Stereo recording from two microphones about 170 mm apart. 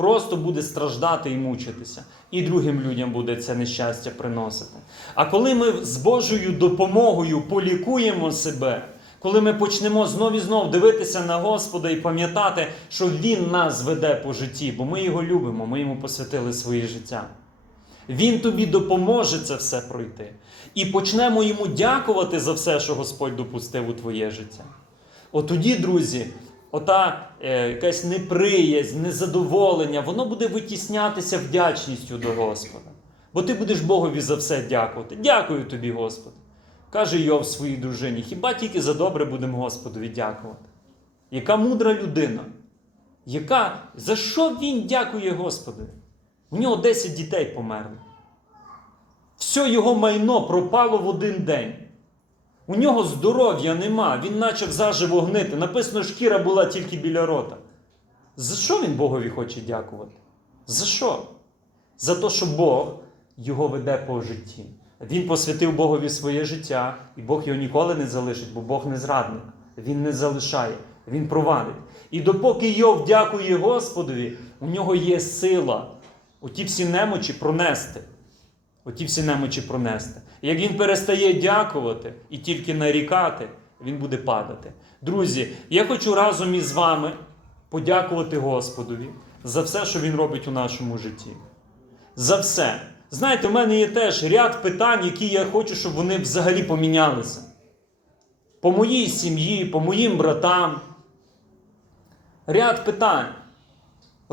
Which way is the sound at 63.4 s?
25° left (ahead or behind).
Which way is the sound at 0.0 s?
30° left (ahead or behind).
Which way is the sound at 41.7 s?
30° left (ahead or behind).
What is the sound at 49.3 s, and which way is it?
A man's voice, 30° left (ahead or behind).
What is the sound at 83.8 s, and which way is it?
A man's voice, 30° left (ahead or behind).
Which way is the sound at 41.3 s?
30° left (ahead or behind).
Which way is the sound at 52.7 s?
30° left (ahead or behind).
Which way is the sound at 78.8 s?
30° left (ahead or behind).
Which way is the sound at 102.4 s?
25° left (ahead or behind).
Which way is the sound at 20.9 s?
30° left (ahead or behind).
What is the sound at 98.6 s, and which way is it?
Speech, 25° left (ahead or behind).